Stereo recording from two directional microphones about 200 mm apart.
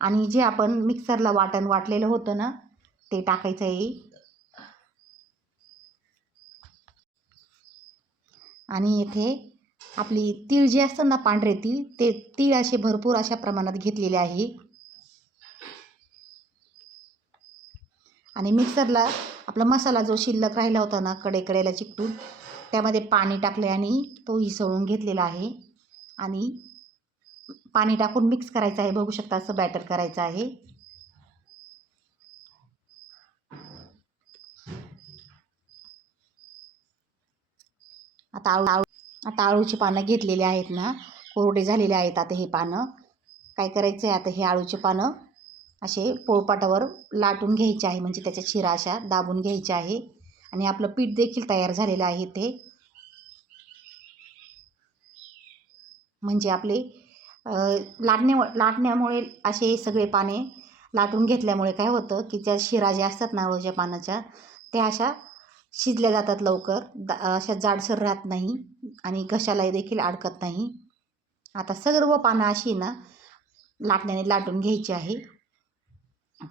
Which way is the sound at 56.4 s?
15° right (ahead or behind).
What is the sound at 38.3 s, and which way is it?
A woman's voice, 15° right (ahead or behind).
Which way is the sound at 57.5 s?
15° right (ahead or behind).